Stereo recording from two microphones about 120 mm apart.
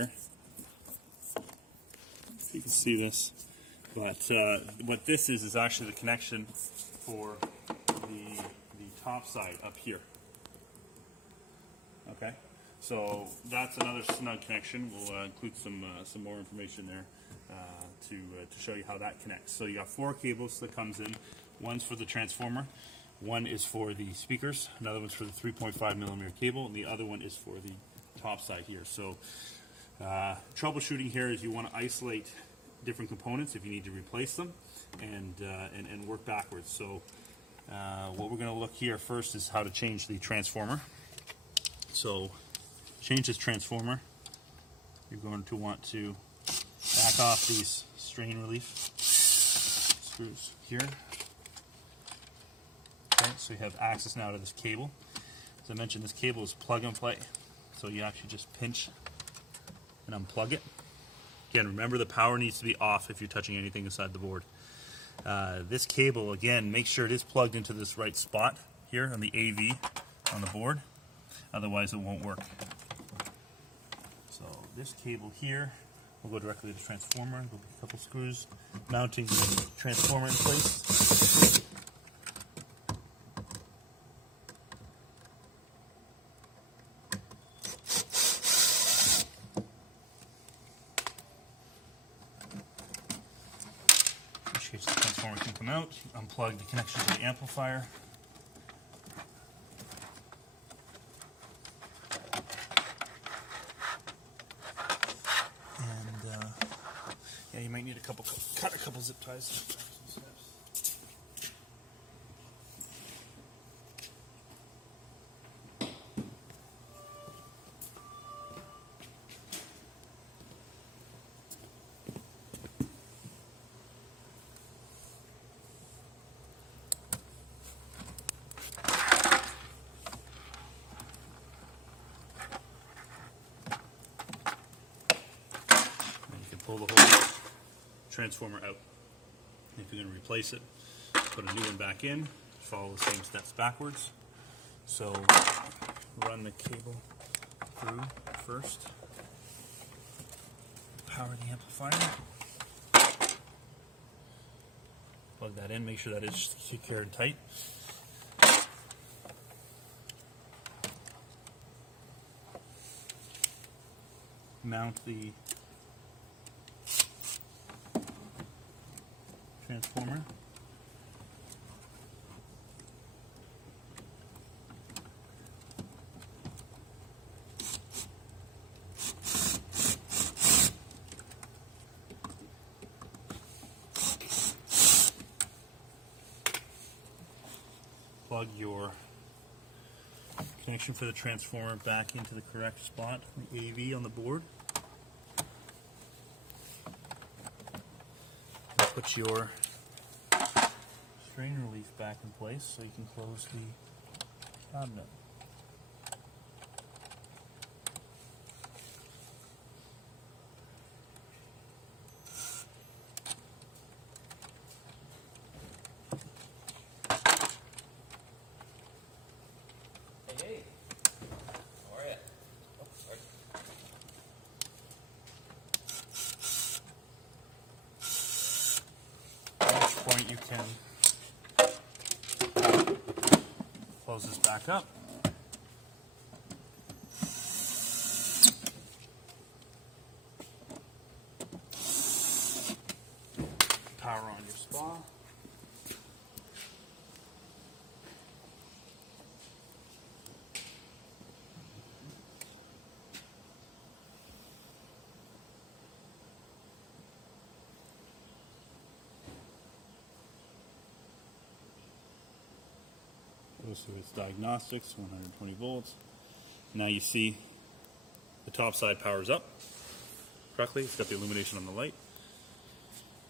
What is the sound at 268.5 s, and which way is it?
Speech, 70° right (ahead or behind).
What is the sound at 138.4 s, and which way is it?
Speech, 20° right (ahead or behind).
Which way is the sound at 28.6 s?
45° right (ahead or behind).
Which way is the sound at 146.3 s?
90° right.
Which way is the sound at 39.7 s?
35° right (ahead or behind).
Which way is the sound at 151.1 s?
55° right (ahead or behind).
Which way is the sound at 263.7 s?
65° right (ahead or behind).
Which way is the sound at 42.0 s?
35° right (ahead or behind).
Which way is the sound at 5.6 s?
15° right (ahead or behind).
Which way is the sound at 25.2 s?
30° right (ahead or behind).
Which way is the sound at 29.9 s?
15° right (ahead or behind).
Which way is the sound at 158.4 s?
60° right (ahead or behind).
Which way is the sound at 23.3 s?
45° right (ahead or behind).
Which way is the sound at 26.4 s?
55° right (ahead or behind).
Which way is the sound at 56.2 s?
15° right (ahead or behind).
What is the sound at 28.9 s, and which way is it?
Speech, 30° right (ahead or behind).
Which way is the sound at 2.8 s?
90° right.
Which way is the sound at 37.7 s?
10° right (ahead or behind).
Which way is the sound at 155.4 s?
50° right (ahead or behind).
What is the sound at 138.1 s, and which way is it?
Speech, 35° right (ahead or behind).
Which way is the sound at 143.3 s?
55° right (ahead or behind).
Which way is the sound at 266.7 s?
80° right.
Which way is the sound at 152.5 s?
50° right (ahead or behind).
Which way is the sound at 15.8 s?
35° right (ahead or behind).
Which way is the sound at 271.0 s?
35° right (ahead or behind).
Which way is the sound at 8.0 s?
15° right (ahead or behind).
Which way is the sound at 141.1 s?
5° left (ahead or behind).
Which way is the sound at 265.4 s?
75° right (ahead or behind).